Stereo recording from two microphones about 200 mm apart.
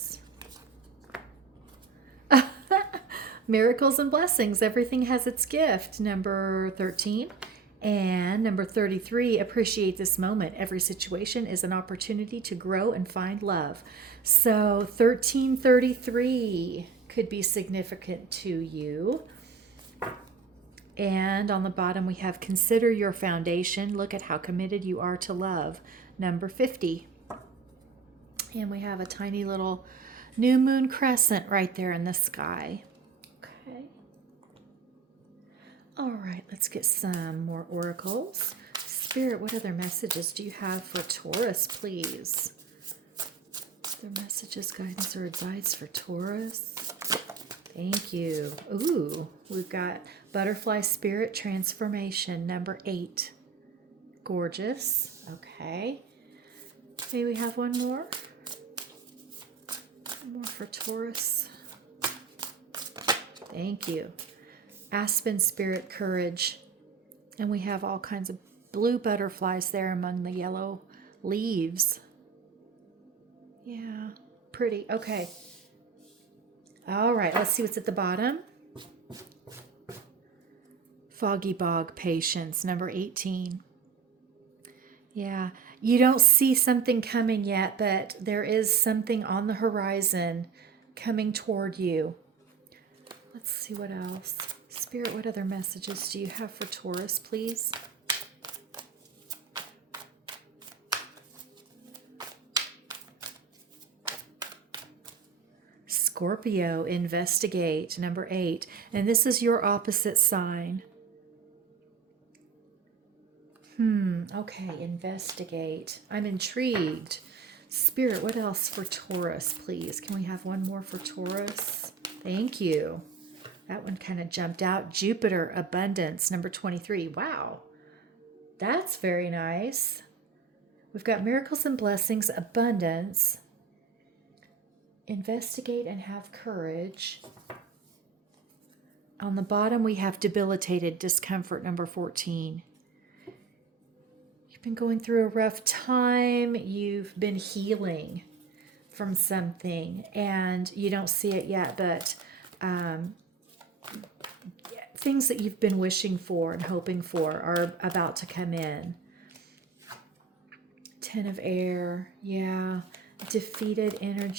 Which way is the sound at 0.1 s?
50° right (ahead or behind).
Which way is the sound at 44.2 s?
50° right (ahead or behind).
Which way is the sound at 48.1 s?
50° right (ahead or behind).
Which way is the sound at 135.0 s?
50° right (ahead or behind).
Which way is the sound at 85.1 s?
45° right (ahead or behind).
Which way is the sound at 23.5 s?
45° right (ahead or behind).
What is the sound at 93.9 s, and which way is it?
Shuffling cards, 50° right (ahead or behind).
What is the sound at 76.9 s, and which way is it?
A woman's voice, 50° right (ahead or behind).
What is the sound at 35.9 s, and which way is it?
Speech, 50° right (ahead or behind).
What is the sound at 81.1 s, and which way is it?
A woman's voice, 45° right (ahead or behind).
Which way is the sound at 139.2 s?
50° right (ahead or behind).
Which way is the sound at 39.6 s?
50° right (ahead or behind).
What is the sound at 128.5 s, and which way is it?
Speech, 50° right (ahead or behind).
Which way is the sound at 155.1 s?
50° right (ahead or behind).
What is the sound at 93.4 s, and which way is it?
A woman's voice, 55° right (ahead or behind).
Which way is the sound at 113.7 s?
55° right (ahead or behind).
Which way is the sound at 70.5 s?
45° right (ahead or behind).